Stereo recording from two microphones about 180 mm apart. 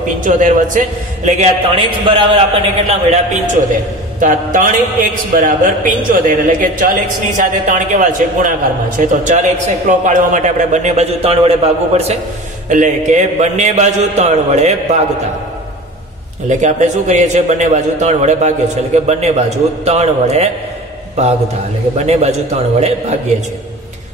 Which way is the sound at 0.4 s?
45° right (ahead or behind).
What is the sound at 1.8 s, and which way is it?
Speech, 30° right (ahead or behind).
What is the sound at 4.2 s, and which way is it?
A man's voice, 45° right (ahead or behind).